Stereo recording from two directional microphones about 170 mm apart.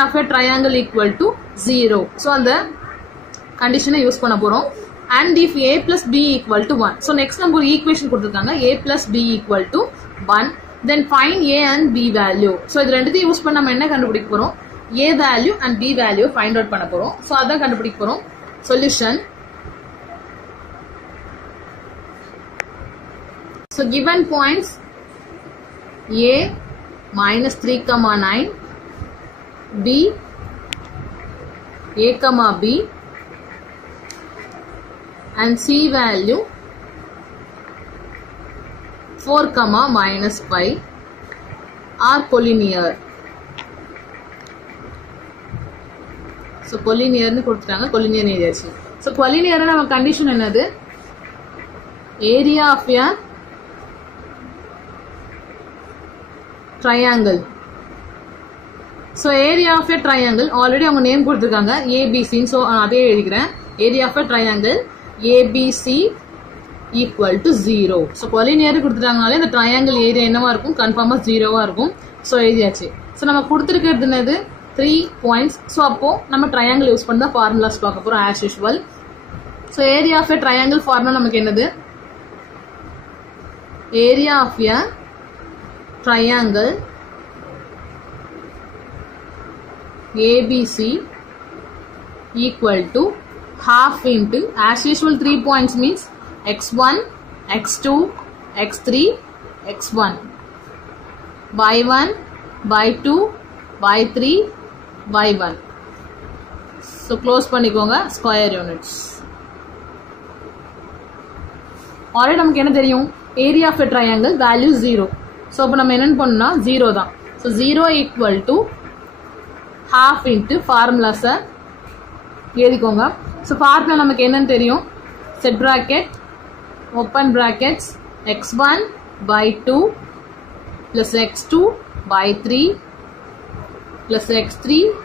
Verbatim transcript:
of a triangle equal to zero. So அந்த condition use பண்ண போறோம். And if a plus b equal to one. So next நம்ம ஒரு equation கொடுத்திருக்காங்க a plus b equal to one. Then find a and b value. So இது ரெண்டுத்தையும் use பண்ணி நம்ம என்ன கண்டுபிடிக்க போறோம்? A value and b value find out பண்ண போறோம். So அதான் கண்டுபிடிக்க போறோம். Solution. So given points a minus three comma nine, b a comma b, and c value four comma minus five are collinear. So collinear nu kodutanga, collinear area. So collinear na nama condition enadhu? Area of a triangle. So area of a triangle already அவங்க name கொடுத்திருக்காங்க A B C. So அதே எழுதிக்கிறேன். Area of a triangle A B C equal to zero. So collinear கொடுத்துட்டாங்கனாலே இந்த triangle area என்னவா இருக்கும்? கன்ஃபார்மா ஜீரோவா இருக்கும். So எழுதியாச்சு. So நம்ம கொடுத்திருக்கிறது என்னது? three points. So அப்போ நம்ம triangle யூஸ் பண்ணி தான் formulas பார்க்க போறோம் as usual. So area of a triangle formula நமக்கு என்னது? Area of a triangle A B C equal to half into, as usual, three points means x one, x two, x three, x one, y one, y two, y three, y one. So close பண்ணிக்கோங்க square units. Already நமக்கு என்ன தெரியும்? Area of a triangle value zero. So அப்ப நம்ம என்ன பண்ணனும்னா zero தான். So zero equal to half into formulas எழுதிக்கோங்க. So formula நமக்கு என்னன்னு தெரியும்? Set bracket open brackets x one by two plus x two by three plus x three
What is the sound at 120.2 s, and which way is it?
A woman's voice, 10° left (ahead or behind).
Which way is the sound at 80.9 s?
10° right (ahead or behind).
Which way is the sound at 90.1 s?
15° left (ahead or behind).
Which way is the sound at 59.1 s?
10° left (ahead or behind).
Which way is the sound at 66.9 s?
15° left (ahead or behind).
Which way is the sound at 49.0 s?
15° left (ahead or behind).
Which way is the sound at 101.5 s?
10° left (ahead or behind).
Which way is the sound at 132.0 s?
20° left (ahead or behind).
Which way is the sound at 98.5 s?
10° left (ahead or behind).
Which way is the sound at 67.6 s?
10° left (ahead or behind).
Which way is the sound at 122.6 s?
15° left (ahead or behind).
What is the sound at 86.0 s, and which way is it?
A woman's voice, 15° left (ahead or behind).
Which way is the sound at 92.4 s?
10° left (ahead or behind).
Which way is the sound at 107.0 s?
5° left (ahead or behind).